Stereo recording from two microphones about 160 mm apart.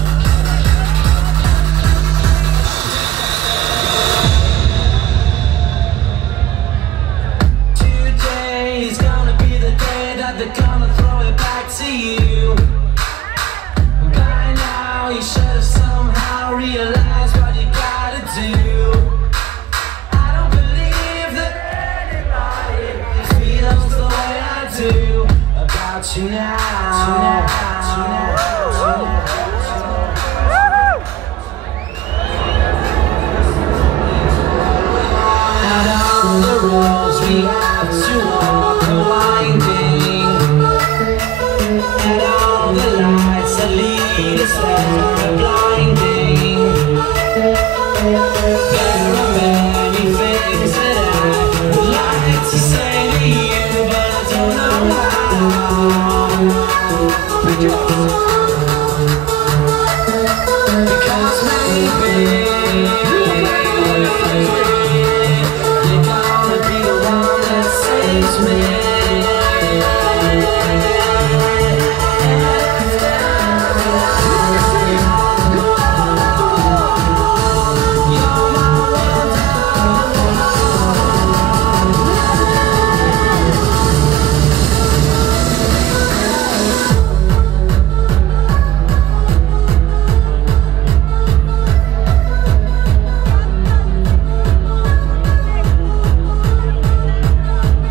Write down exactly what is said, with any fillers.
You now, tonight, tonight, tonight, tonight. Out on the roads we have to walk the winding, and all the lights that lead us there are blinding. There are many things that I would like to say to you, but I don't know how. Because maybe you're gonna be the one that saves me.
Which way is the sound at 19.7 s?
25° right (ahead or behind).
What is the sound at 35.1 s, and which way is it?
Music, 30° right (ahead or behind).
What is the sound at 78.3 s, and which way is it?
Music, 25° right (ahead or behind).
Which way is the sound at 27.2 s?
25° right (ahead or behind).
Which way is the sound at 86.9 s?
25° right (ahead or behind).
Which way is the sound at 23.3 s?
25° right (ahead or behind).